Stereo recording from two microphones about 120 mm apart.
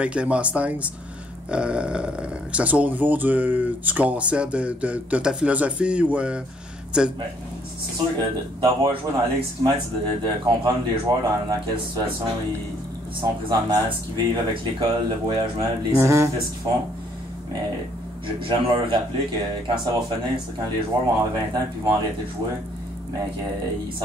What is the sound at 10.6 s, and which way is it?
Speech, 30° right (ahead or behind).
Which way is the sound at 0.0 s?
10° right (ahead or behind).